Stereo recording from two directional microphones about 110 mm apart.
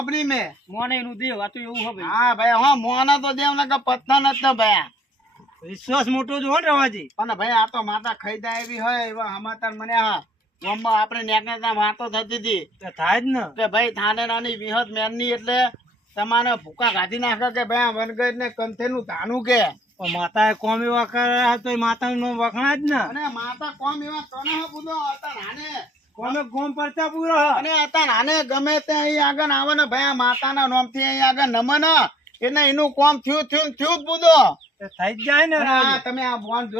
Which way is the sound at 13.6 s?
50° left (ahead or behind).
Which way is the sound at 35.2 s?
15° right (ahead or behind).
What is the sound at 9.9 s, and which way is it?
Speech, 45° left (ahead or behind).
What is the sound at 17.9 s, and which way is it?
Speech, centre (ahead or behind).